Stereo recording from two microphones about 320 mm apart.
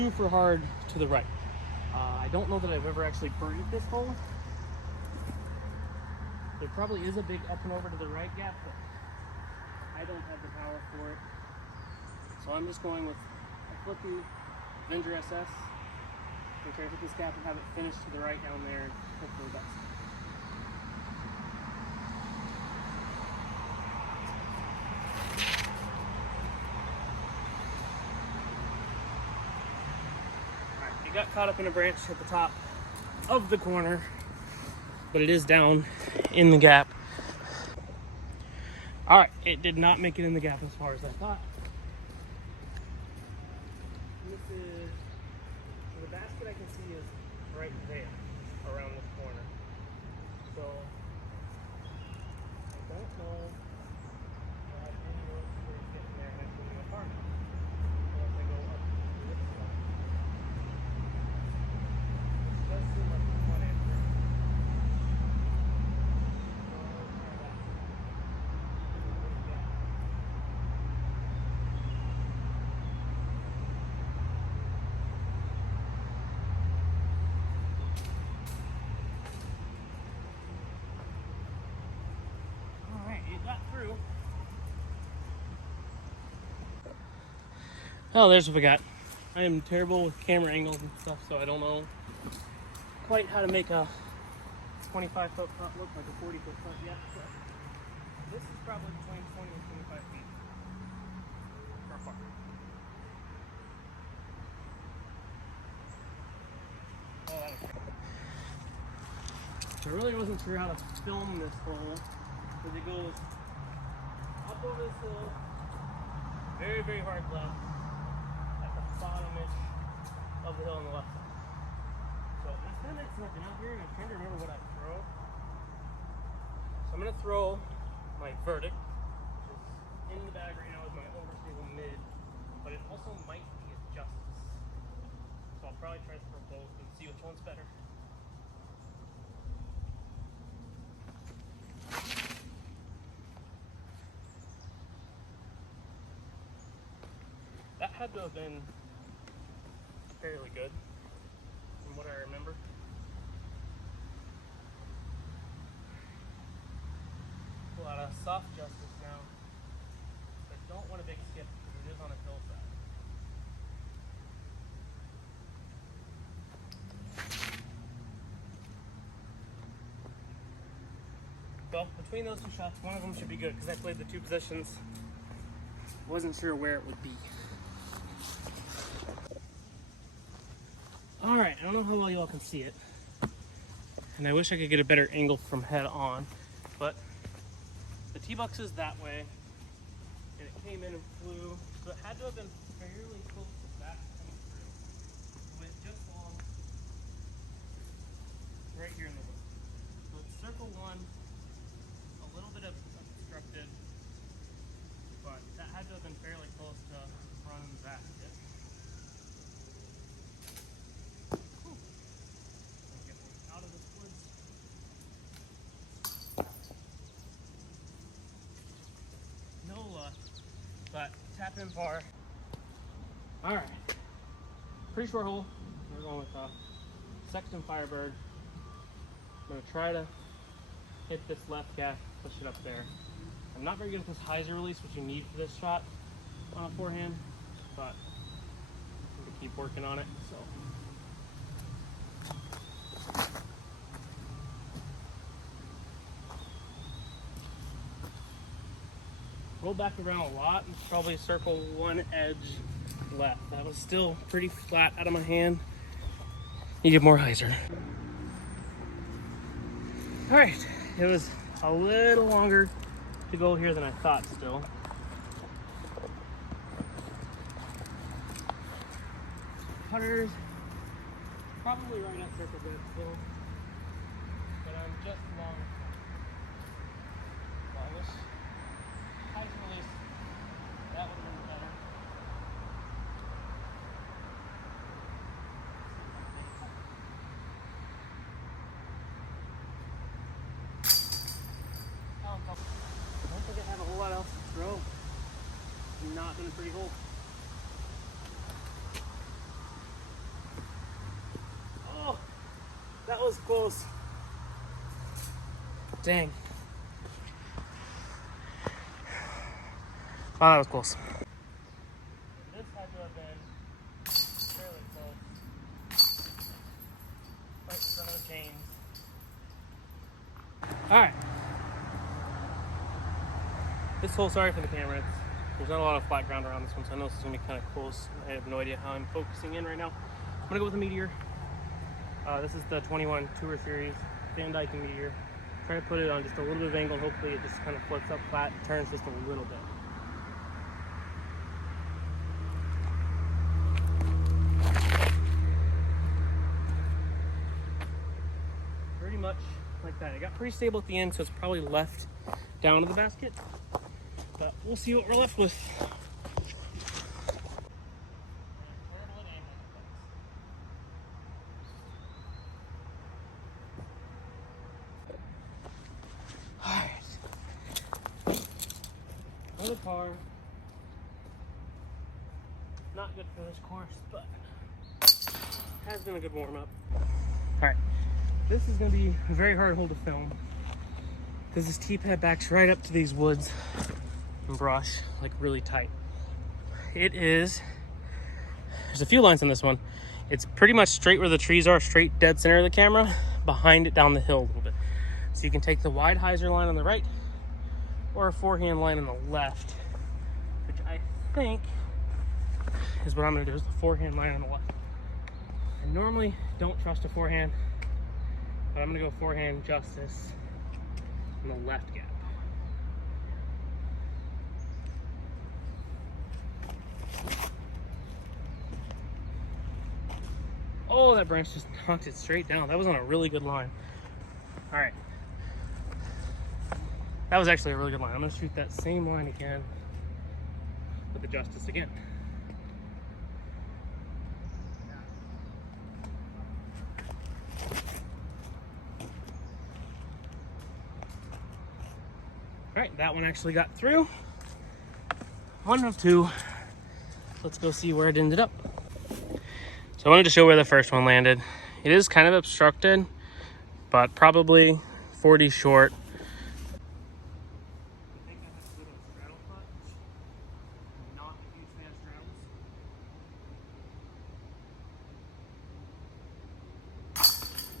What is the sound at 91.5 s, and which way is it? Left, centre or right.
Speech, right.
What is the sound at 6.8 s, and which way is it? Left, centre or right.
Speech, centre.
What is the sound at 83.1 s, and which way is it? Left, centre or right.
Vehicle, centre.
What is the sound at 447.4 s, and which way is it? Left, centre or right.
Speech, left.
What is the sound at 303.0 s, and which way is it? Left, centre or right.
Vehicle, centre.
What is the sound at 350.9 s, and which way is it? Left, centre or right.
Speech, centre.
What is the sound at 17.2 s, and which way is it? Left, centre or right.
Speech, centre.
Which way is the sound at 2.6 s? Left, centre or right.
Centre.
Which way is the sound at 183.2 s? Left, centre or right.
Centre.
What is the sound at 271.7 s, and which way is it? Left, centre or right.
Speech, left.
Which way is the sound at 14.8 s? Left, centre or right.
Centre.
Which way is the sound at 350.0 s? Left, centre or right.
Centre.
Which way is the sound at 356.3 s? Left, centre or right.
Right.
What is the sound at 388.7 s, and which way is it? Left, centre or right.
Speech, centre.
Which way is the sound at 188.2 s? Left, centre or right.
Centre.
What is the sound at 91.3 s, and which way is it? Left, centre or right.
Speech, centre.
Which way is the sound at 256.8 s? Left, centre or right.
Left.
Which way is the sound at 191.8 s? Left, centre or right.
Centre.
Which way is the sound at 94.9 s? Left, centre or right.
Centre.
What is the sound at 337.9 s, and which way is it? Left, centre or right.
Speech, centre.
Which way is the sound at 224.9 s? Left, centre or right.
Centre.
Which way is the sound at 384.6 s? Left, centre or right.
Centre.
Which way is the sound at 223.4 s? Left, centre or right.
Centre.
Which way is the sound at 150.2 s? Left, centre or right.
Centre.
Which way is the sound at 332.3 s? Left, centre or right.
Centre.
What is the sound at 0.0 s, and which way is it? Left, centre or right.
Speech, right.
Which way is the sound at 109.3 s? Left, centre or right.
Right.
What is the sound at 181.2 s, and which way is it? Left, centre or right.
Speech, right.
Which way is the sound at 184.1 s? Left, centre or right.
Right.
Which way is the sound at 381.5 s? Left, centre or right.
Left.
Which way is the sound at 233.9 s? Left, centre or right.
Centre.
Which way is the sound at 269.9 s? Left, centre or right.
Left.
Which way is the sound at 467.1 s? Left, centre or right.
Centre.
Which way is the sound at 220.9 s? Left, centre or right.
Centre.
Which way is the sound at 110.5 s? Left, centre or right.
Centre.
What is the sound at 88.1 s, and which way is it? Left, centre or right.
Speech, centre.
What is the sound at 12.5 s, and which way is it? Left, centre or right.
Speech, centre.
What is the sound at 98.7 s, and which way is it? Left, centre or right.
Speech, centre.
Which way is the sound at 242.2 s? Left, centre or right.
Centre.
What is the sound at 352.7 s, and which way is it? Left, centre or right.
Speech, right.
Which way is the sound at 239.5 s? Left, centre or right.
Centre.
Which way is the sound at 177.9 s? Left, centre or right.
Centre.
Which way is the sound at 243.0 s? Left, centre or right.
Centre.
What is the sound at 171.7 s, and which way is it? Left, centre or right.
Speech, centre.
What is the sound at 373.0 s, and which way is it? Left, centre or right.
Vehicle, centre.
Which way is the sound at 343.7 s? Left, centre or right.
Centre.